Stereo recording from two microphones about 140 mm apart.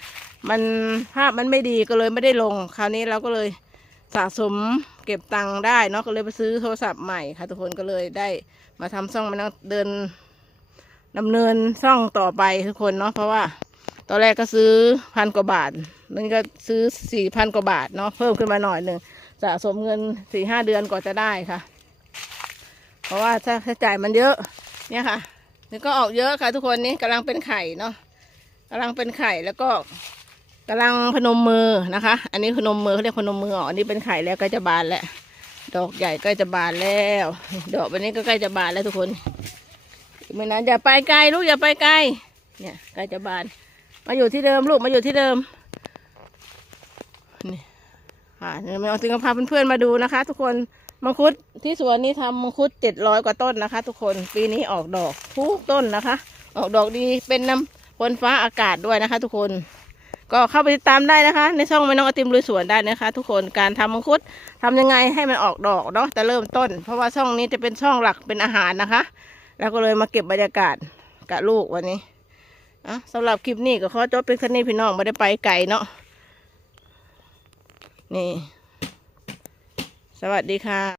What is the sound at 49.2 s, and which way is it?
Speech, centre (ahead or behind).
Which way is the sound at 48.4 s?
15° left (ahead or behind).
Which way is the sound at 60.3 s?
5° right (ahead or behind).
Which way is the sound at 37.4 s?
20° left (ahead or behind).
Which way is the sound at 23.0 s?
Centre (ahead or behind).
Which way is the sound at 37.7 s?
5° right (ahead or behind).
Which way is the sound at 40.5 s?
20° right (ahead or behind).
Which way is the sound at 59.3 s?
15° left (ahead or behind).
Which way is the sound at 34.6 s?
Centre (ahead or behind).